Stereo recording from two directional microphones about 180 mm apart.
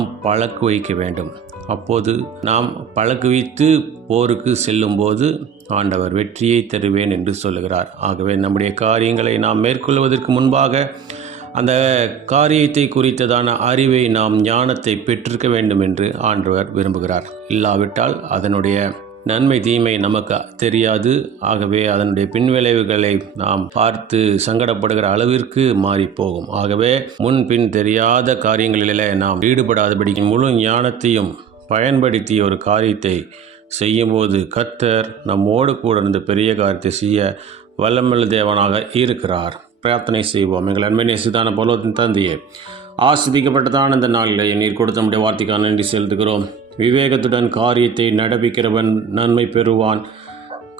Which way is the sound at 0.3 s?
40° right (ahead or behind).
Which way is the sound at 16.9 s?
40° right (ahead or behind).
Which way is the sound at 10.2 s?
25° right (ahead or behind).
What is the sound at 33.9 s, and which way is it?
Speech, 35° right (ahead or behind).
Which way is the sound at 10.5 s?
35° right (ahead or behind).